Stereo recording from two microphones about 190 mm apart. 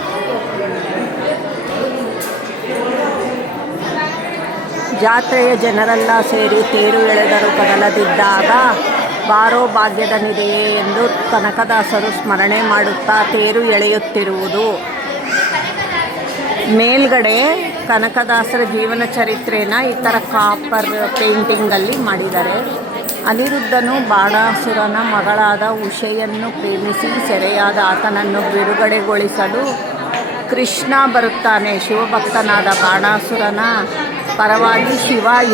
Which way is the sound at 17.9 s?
15° right (ahead or behind).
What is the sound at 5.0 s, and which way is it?
Speech, 10° right (ahead or behind).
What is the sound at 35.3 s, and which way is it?
A woman's voice, 15° right (ahead or behind).